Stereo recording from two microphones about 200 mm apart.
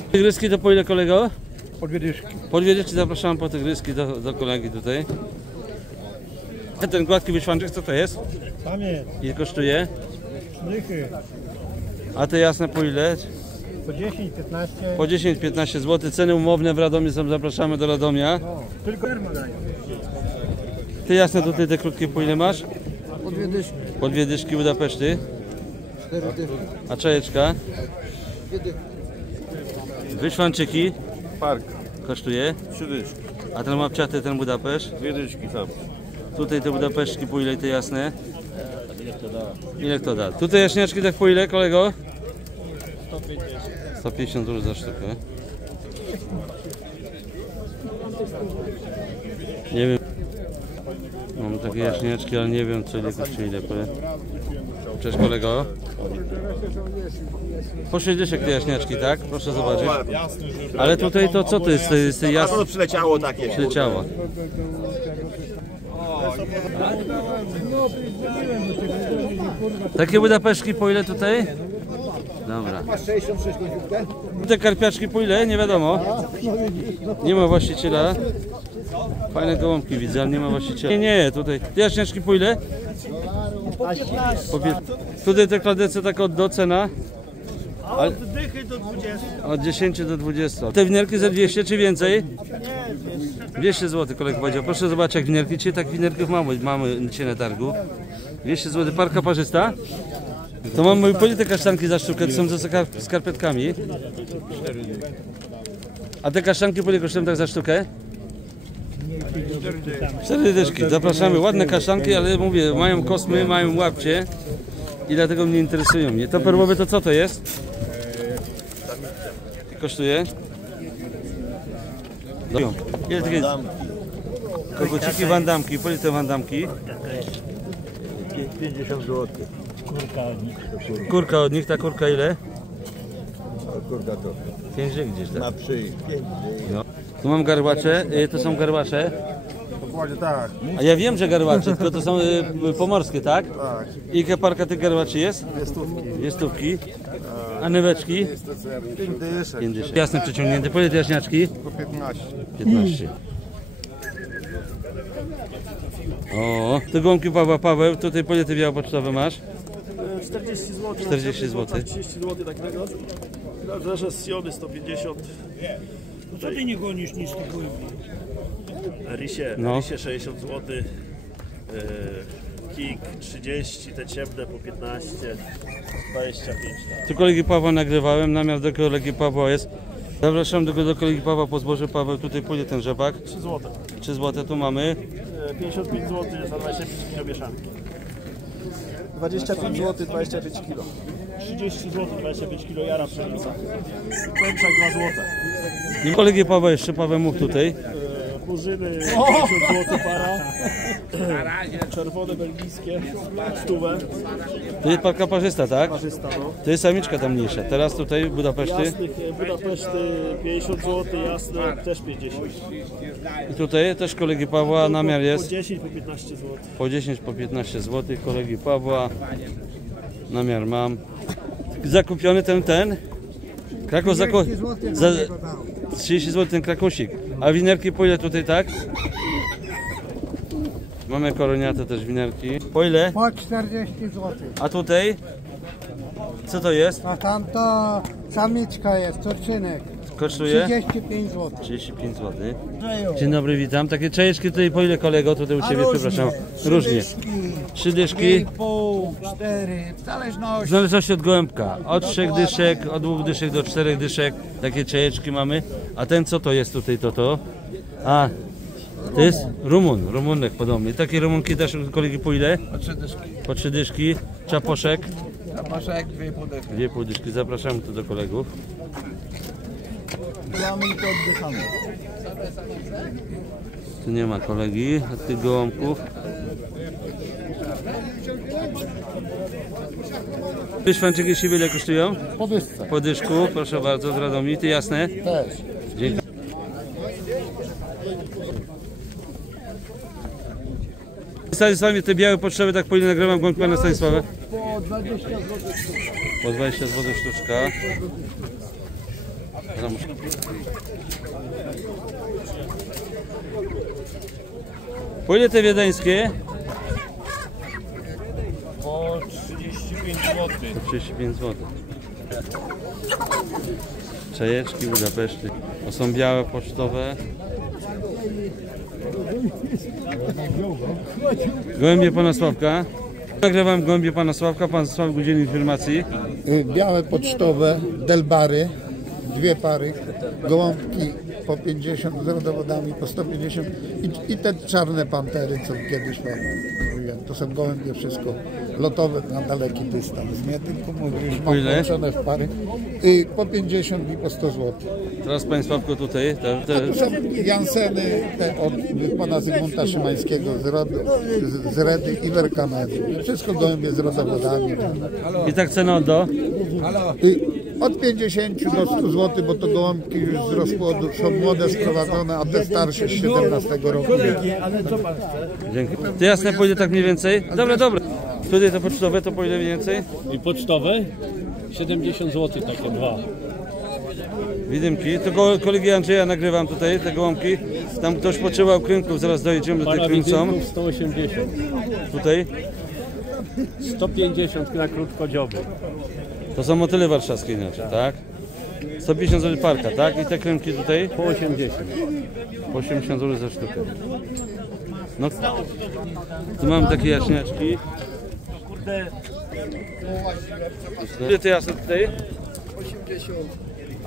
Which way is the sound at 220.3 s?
Centre (ahead or behind).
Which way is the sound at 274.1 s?
Centre (ahead or behind).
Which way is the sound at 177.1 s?
Centre (ahead or behind).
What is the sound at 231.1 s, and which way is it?
A man's voice, centre (ahead or behind).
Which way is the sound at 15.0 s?
Centre (ahead or behind).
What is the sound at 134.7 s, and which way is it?
A man's voice, 5° right (ahead or behind).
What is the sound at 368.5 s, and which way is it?
Speech, 5° left (ahead or behind).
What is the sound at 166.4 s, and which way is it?
Speech, 40° right (ahead or behind).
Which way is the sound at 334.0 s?
20° right (ahead or behind).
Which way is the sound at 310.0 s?
35° left (ahead or behind).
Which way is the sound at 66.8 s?
55° right (ahead or behind).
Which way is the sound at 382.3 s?
5° right (ahead or behind).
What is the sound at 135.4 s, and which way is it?
Speech, 20° left (ahead or behind).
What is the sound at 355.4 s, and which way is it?
Speech, 5° right (ahead or behind).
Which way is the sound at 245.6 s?
15° left (ahead or behind).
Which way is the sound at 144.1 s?
Centre (ahead or behind).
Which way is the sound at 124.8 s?
Centre (ahead or behind).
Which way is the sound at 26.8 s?
5° right (ahead or behind).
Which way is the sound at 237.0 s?
25° left (ahead or behind).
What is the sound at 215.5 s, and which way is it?
A man's voice, 35° right (ahead or behind).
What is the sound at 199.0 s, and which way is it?
Speech, 10° left (ahead or behind).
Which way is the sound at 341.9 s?
25° right (ahead or behind).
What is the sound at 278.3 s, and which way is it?
Vehicle, 50° left (ahead or behind).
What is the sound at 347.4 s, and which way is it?
A man's voice, 40° right (ahead or behind).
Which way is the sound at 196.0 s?
5° right (ahead or behind).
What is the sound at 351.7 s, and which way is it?
A man's voice, 20° right (ahead or behind).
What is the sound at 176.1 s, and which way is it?
Speech, 20° left (ahead or behind).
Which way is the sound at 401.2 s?
Centre (ahead or behind).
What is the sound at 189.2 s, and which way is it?
Speech, 20° right (ahead or behind).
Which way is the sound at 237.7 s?
25° left (ahead or behind).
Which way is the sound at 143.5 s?
20° right (ahead or behind).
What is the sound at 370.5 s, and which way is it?
A man's voice, 35° left (ahead or behind).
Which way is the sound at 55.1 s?
Centre (ahead or behind).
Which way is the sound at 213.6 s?
Centre (ahead or behind).